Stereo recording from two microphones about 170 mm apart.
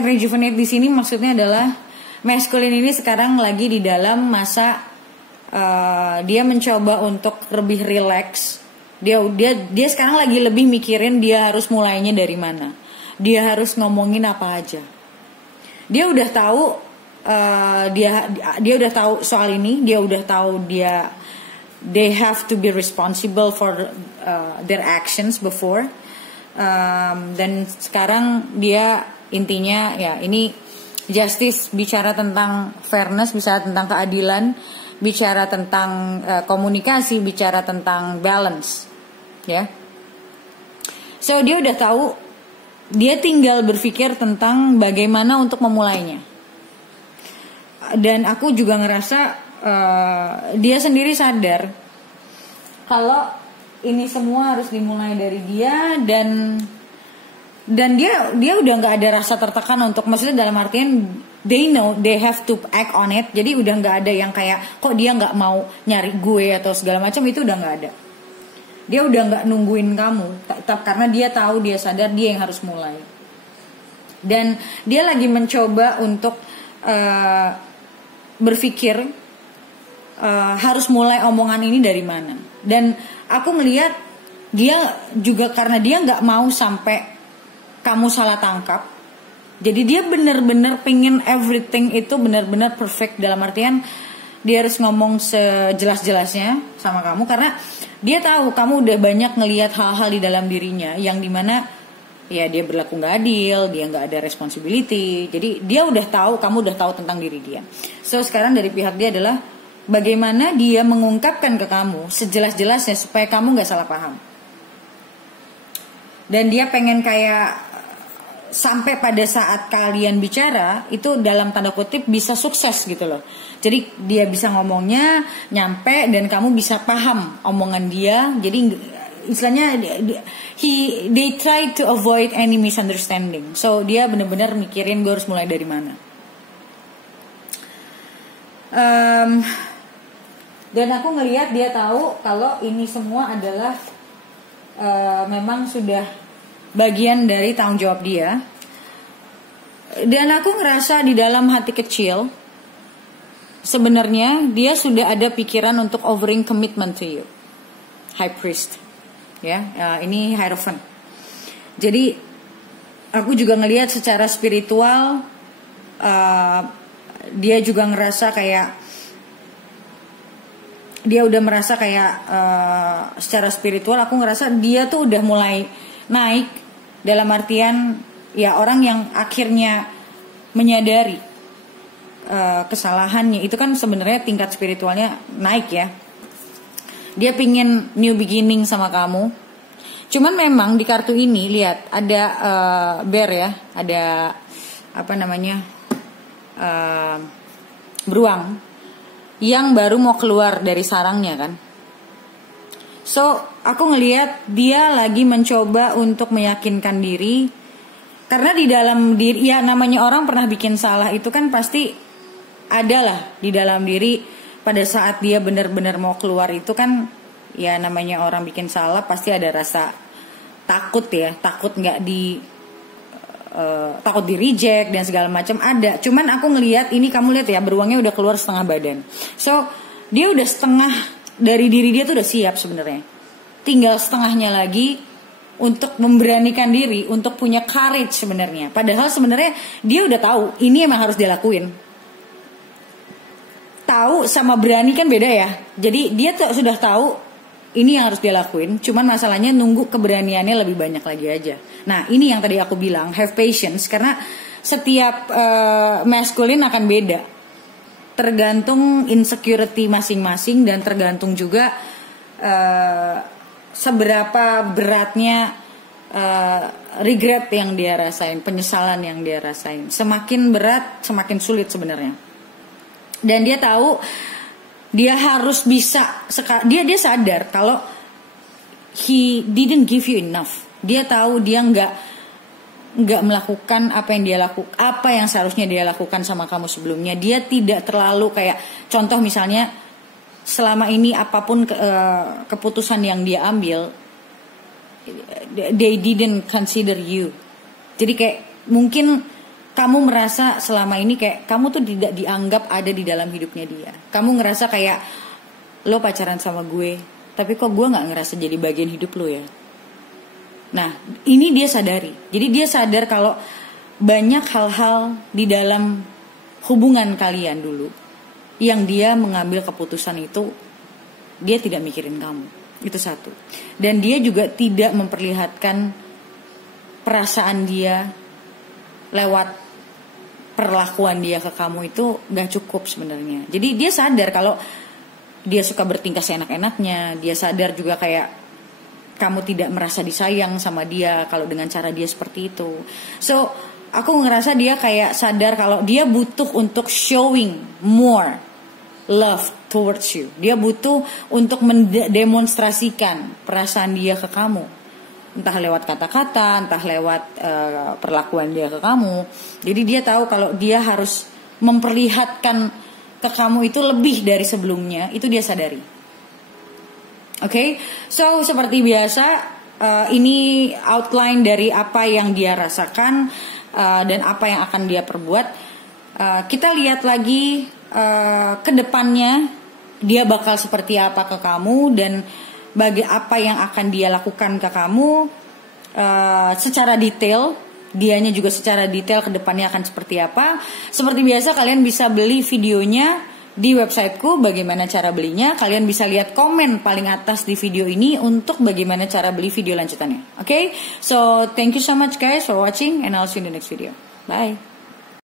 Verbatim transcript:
Rejuvenate di sini maksudnya adalah maskulin ini sekarang lagi di dalam masa uh, dia mencoba untuk lebih relax. Dia dia dia sekarang lagi lebih mikirin dia harus mulainya dari mana. Dia harus ngomongin apa aja. Dia udah tahu uh, dia dia udah tahu soal ini. Dia udah tahu dia they have to be responsible for uh, their actions before. Um, dan sekarang dia intinya ya ini justice bicara tentang fairness, bicara tentang keadilan, bicara tentang uh, komunikasi, bicara tentang balance, ya. So dia udah tahu, dia tinggal berpikir tentang bagaimana untuk memulainya. Dan aku juga ngerasa uh, dia sendiri sadar kalau ini semua harus dimulai dari dia dan dan dia dia udah nggak ada rasa tertekan untuk, maksudnya dalam artian they know they have to act on it. Jadi udah nggak ada yang kayak kok dia nggak mau nyari gue atau segala macam, itu udah nggak ada. Dia udah nggak nungguin kamu, tetap karena dia tahu, dia sadar dia yang harus mulai. Dan dia lagi mencoba untuk uh, berpikir uh, harus mulai omongan ini dari mana. Dan aku ngelihat dia juga karena dia nggak mau sampai kamu salah tangkap. Jadi dia bener-bener pengen everything itu bener-bener perfect, dalam artian dia harus ngomong sejelas-jelasnya sama kamu karena dia tahu kamu udah banyak ngelihat hal-hal di dalam dirinya yang dimana ya dia berlaku nggak adil, dia nggak ada responsibility. Jadi dia udah tahu, kamu udah tahu tentang diri dia. So sekarang dari pihak dia adalah bagaimana dia mengungkapkan ke kamu sejelas-jelasnya supaya kamu nggak salah paham. Dan dia pengen kayak sampai pada saat kalian bicara itu dalam tanda kutip bisa sukses gitu loh. Jadi dia bisa ngomongnya nyampe dan kamu bisa paham omongan dia. Jadi istilahnya he they try to avoid any misunderstanding. So dia benar-benar mikirin gue harus mulai dari mana. Um, dan aku ngelihat dia tahu kalau ini semua adalah uh, memang sudah bagian dari tanggung jawab dia. Dan aku ngerasa di dalam hati kecil sebenarnya dia sudah ada pikiran untuk offering commitment to you, High Priest. Ya, uh, ini Hierophant. Jadi aku juga ngelihat secara spiritual uh, dia juga ngerasa kayak dia udah merasa kayak uh, secara spiritual aku ngerasa dia tuh udah mulai naik dalam artian ya orang yang akhirnya menyadari uh, kesalahannya itu kan sebenarnya tingkat spiritualnya naik ya. Dia pingin new beginning sama kamu. Cuman memang di kartu ini lihat ada uh, bear ya, ada apa namanya uh, beruang yang baru mau keluar dari sarangnya kan. So aku ngelihat dia lagi mencoba untuk meyakinkan diri Karena di dalam diri, ya namanya orang pernah bikin salah itu kan pasti ada lah di dalam diri. Pada saat dia benar-benar mau keluar itu kan, ya namanya orang bikin salah pasti ada rasa takut ya, takut nggak di uh, takut di reject dan segala macam ada. Cuman aku ngelihat ini, kamu lihat ya, beruangnya udah keluar setengah badan. So dia udah setengah dari diri dia tuh udah siap sebenarnya. Tinggal setengahnya lagi untuk memberanikan diri, untuk punya courage sebenarnya. Padahal sebenarnya dia udah tahu ini emang harus dia lakuin. Tahu sama berani kan beda ya. Jadi dia tuh sudah tahu ini yang harus dia lakuin. Cuman masalahnya nunggu keberaniannya lebih banyak lagi aja. Nah ini yang tadi aku bilang, have patience. Karena setiap uh, maskulin akan beda. Tergantung insecurity masing-masing dan tergantung juga uh, seberapa beratnya uh, regret yang dia rasain, penyesalan yang dia rasain. Semakin berat, semakin sulit sebenarnya. Dan dia tahu dia harus bisa, dia dia sadar kalau he didn't give you enough. Dia tahu dia nggak nggak melakukan apa yang dia lakukan, apa yang seharusnya dia lakukan sama kamu sebelumnya. Dia tidak terlalu kayak, contoh misalnya, selama ini apapun ke, uh, keputusan yang dia ambil, they didn't consider you. Jadi kayak mungkin kamu merasa selama ini kayak kamu tuh tidak dianggap ada di dalam hidupnya dia. Kamu ngerasa kayak lo pacaran sama gue, tapi kok gue nggak ngerasa jadi bagian hidup lo ya. Nah ini dia sadari. Jadi dia sadar kalau banyak hal-hal di dalam hubungan kalian dulu yang dia mengambil keputusan itu dia tidak mikirin kamu. Itu satu. Dan dia juga tidak memperlihatkan perasaan dia lewat perlakuan dia ke kamu itu gak cukup sebenarnya. Jadi dia sadar kalau dia suka bertingkah seenak-enaknya. Dia sadar juga kayak kamu tidak merasa disayang sama dia kalau dengan cara dia seperti itu. So aku ngerasa dia kayak sadar kalau dia butuh untuk showing more love towards you. Dia butuh untuk mendemonstrasikan perasaan dia ke kamu. Entah lewat kata-kata, entah lewat uh, perlakuan dia ke kamu. Jadi dia tahu kalau dia harus memperlihatkan ke kamu itu lebih dari sebelumnya. Itu dia sadari. Oke, okay? So seperti biasa, uh, ini outline dari apa yang dia rasakan uh, dan apa yang akan dia perbuat. Uh, kita lihat lagi uh, ke depannya dia bakal seperti apa ke kamu dan bagi apa yang akan dia lakukan ke kamu uh, secara detail. Dianya juga secara detail ke depannya akan seperti apa. Seperti biasa kalian bisa beli videonya di websiteku. Bagaimana cara belinya? Kalian bisa lihat komen paling atas di video ini untuk bagaimana cara beli video lanjutannya. Oke, okay? So thank you so much guys for watching and I'll see you in the next video. Bye.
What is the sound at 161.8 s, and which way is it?
A woman's voice, 50° left (ahead or behind).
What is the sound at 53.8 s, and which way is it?
A woman's voice, 50° left (ahead or behind).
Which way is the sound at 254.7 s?
40° left (ahead or behind).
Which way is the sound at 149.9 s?
50° left (ahead or behind).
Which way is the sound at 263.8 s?
50° left (ahead or behind).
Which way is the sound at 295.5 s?
40° left (ahead or behind).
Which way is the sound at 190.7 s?
25° left (ahead or behind).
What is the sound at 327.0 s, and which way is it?
A woman's voice, 40° left (ahead or behind).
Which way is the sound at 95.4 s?
45° left (ahead or behind).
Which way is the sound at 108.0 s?
50° left (ahead or behind).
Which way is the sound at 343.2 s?
50° left (ahead or behind).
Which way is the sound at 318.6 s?
45° left (ahead or behind).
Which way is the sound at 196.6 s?
50° left (ahead or behind).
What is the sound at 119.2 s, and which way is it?
A woman's voice, 45° left (ahead or behind).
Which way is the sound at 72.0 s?
55° left (ahead or behind).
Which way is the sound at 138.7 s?
55° left (ahead or behind).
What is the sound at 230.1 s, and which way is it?
A woman's voice, 40° left (ahead or behind).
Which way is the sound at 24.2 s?
50° left (ahead or behind).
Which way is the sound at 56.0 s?
35° left (ahead or behind).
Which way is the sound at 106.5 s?
35° left (ahead or behind).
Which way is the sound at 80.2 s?
55° left (ahead or behind).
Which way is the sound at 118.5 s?
45° left (ahead or behind).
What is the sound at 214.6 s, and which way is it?
A woman's voice, 50° left (ahead or behind).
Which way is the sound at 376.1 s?
45° left (ahead or behind).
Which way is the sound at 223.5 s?
50° left (ahead or behind).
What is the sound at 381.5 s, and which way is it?
A woman's voice, 40° left (ahead or behind).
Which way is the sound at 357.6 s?
45° left (ahead or behind).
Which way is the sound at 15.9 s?
50° left (ahead or behind).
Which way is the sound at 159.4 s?
50° left (ahead or behind).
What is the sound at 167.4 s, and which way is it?
A woman's voice, 50° left (ahead or behind).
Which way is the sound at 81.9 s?
40° left (ahead or behind).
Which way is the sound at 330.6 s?
45° left (ahead or behind).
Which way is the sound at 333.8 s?
45° left (ahead or behind).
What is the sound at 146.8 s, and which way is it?
A woman's voice, 35° left (ahead or behind).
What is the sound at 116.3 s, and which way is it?
A woman's voice, 55° left (ahead or behind).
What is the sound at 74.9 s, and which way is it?
A woman's voice, 50° left (ahead or behind).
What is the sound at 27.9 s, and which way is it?
A woman's voice, 35° left (ahead or behind).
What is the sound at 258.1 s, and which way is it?
A woman's voice, 50° left (ahead or behind).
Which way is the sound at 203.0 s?
30° left (ahead or behind).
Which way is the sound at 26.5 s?
55° left (ahead or behind).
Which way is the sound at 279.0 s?
40° left (ahead or behind).